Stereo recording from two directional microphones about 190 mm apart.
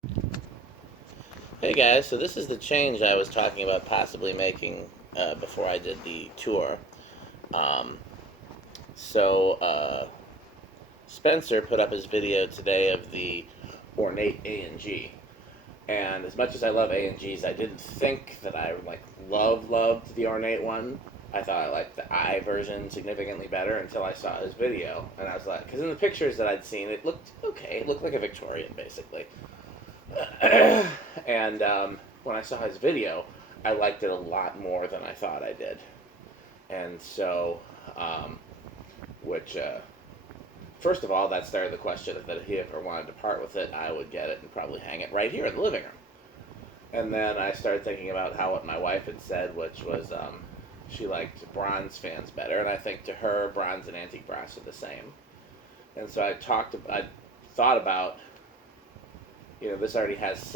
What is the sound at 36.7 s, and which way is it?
Speech, 45° left (ahead or behind).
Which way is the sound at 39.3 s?
45° left (ahead or behind).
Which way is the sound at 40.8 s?
45° left (ahead or behind).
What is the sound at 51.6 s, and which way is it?
Speech, 45° left (ahead or behind).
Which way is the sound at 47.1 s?
45° left (ahead or behind).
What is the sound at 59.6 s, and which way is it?
Speech, 40° left (ahead or behind).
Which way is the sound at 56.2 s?
45° left (ahead or behind).